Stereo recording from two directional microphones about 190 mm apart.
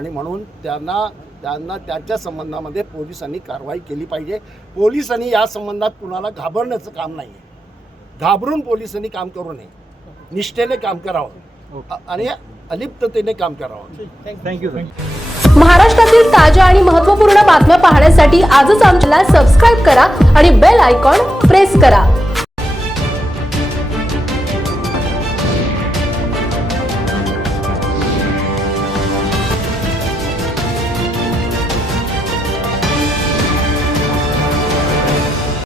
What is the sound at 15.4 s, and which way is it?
A man's voice, centre (ahead or behind).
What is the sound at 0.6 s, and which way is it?
A man's voice, centre (ahead or behind).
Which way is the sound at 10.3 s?
Centre (ahead or behind).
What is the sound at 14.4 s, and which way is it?
Speech, 40° right (ahead or behind).